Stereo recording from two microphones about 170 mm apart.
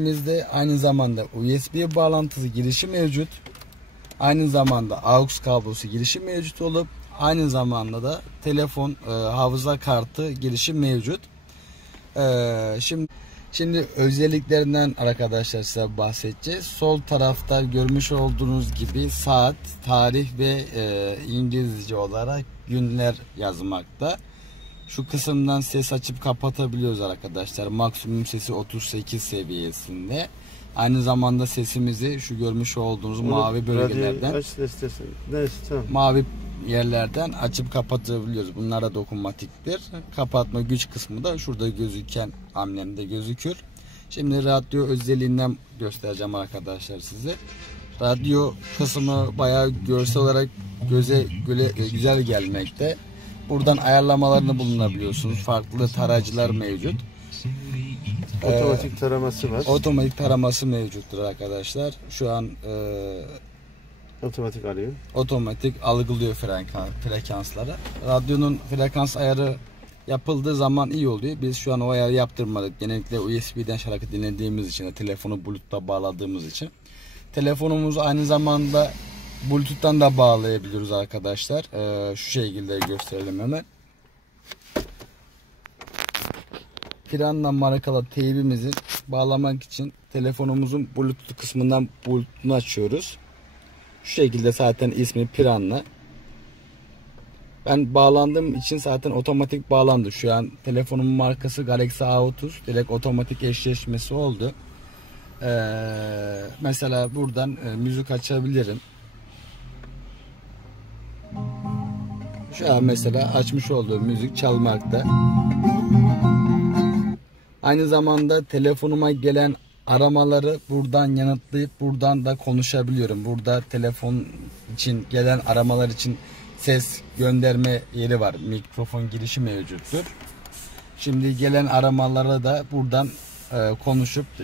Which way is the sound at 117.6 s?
90° right.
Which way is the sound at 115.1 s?
10° right (ahead or behind).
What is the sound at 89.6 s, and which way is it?
A man's voice, 75° right (ahead or behind).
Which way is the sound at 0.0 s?
60° right (ahead or behind).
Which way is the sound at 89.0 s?
75° right (ahead or behind).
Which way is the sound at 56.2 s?
40° right (ahead or behind).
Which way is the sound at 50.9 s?
40° right (ahead or behind).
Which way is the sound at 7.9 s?
45° right (ahead or behind).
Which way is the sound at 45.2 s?
45° right (ahead or behind).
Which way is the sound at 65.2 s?
35° right (ahead or behind).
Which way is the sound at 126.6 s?
65° right (ahead or behind).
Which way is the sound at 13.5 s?
65° right (ahead or behind).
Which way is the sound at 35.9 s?
50° right (ahead or behind).